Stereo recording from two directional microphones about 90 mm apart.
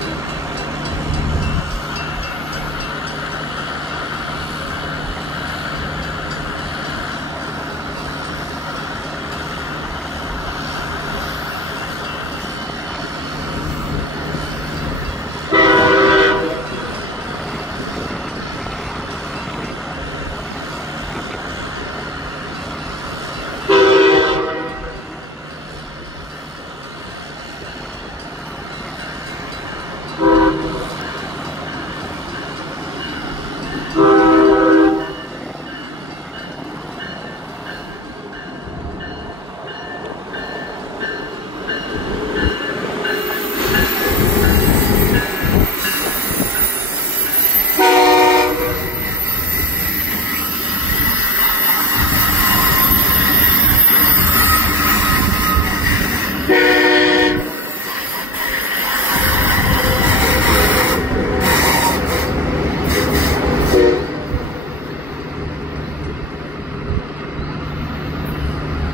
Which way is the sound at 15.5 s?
50° right (ahead or behind).